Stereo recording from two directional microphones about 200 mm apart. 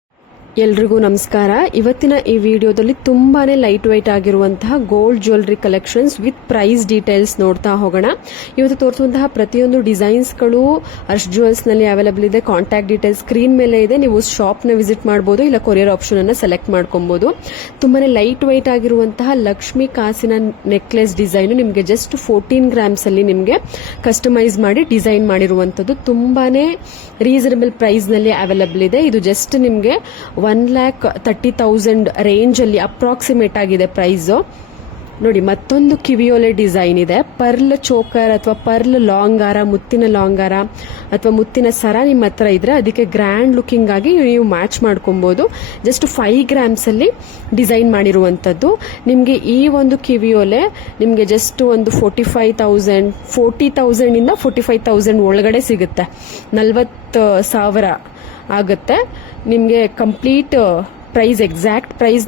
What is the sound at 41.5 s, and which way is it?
A woman's voice, 55° left (ahead or behind).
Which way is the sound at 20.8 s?
45° left (ahead or behind).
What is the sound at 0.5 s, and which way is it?
A woman's voice, 50° left (ahead or behind).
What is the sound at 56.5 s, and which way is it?
A woman's voice, 50° left (ahead or behind).